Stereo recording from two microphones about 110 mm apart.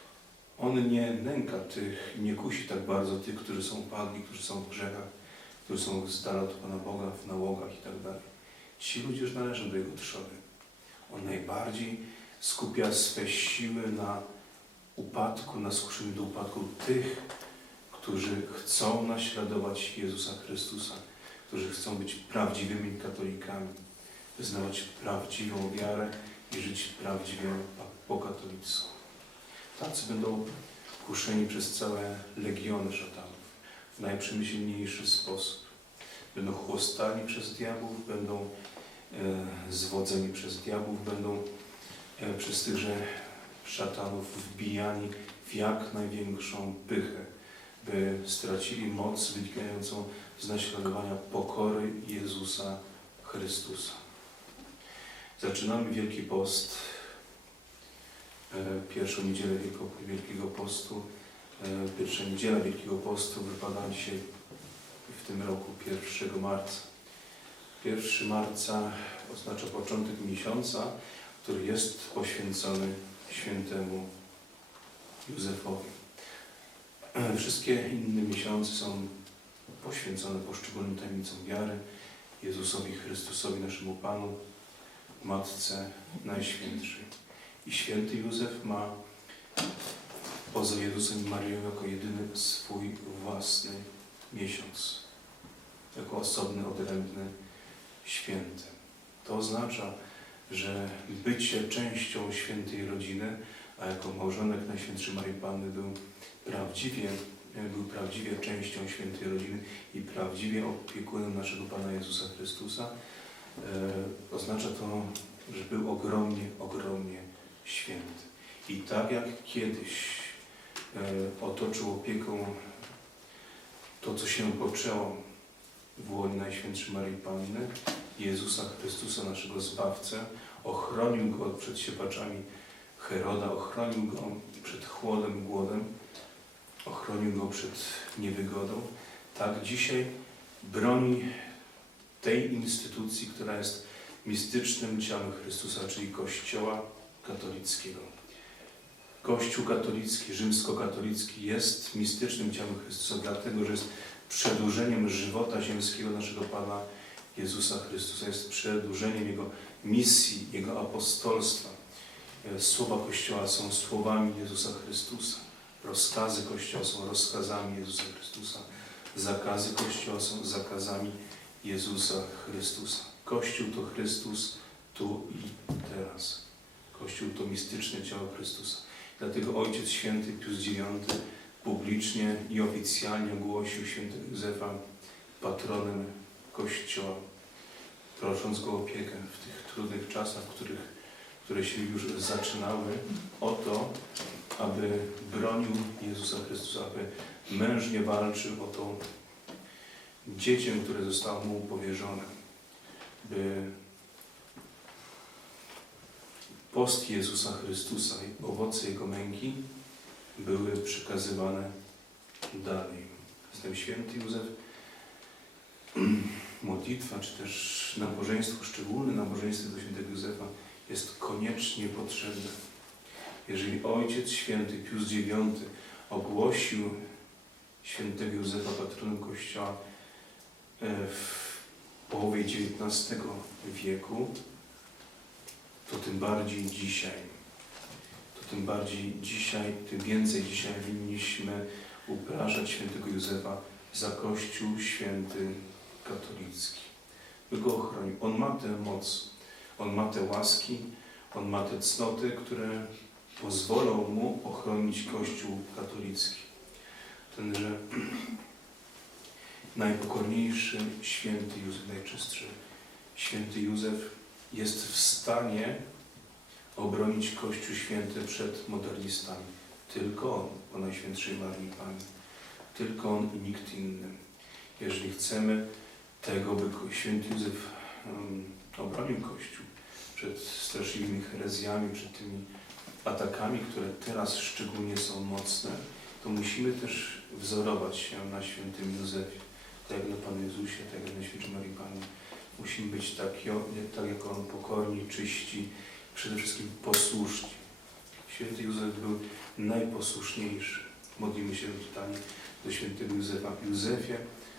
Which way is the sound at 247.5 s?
5° left (ahead or behind).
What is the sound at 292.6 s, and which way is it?
Speech, centre (ahead or behind).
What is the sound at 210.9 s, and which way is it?
Speech, 5° left (ahead or behind).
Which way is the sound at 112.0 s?
Centre (ahead or behind).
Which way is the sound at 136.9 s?
10° left (ahead or behind).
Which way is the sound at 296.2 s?
Centre (ahead or behind).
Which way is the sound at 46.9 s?
10° left (ahead or behind).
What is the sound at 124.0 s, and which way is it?
Speech, 5° left (ahead or behind).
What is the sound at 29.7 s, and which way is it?
Speech, 5° left (ahead or behind).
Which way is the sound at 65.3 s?
15° left (ahead or behind).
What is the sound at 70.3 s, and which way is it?
A man's voice, 5° left (ahead or behind).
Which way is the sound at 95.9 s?
10° left (ahead or behind).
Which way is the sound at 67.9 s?
5° left (ahead or behind).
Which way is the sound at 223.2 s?
5° left (ahead or behind).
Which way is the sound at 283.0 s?
5° left (ahead or behind).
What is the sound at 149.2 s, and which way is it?
Speech, 5° left (ahead or behind).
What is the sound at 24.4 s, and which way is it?
Speech, 5° left (ahead or behind).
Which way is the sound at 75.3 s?
5° left (ahead or behind).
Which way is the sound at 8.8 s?
5° left (ahead or behind).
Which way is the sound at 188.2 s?
Centre (ahead or behind).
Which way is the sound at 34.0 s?
5° left (ahead or behind).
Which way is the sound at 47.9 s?
5° left (ahead or behind).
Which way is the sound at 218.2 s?
5° left (ahead or behind).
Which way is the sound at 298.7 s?
5° left (ahead or behind).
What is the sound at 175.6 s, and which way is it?
A man's voice, 10° left (ahead or behind).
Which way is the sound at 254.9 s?
5° left (ahead or behind).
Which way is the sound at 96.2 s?
5° left (ahead or behind).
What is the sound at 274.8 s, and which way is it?
A man's voice, centre (ahead or behind).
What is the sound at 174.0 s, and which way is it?
A man's voice, centre (ahead or behind).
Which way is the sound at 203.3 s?
15° left (ahead or behind).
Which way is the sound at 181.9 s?
Centre (ahead or behind).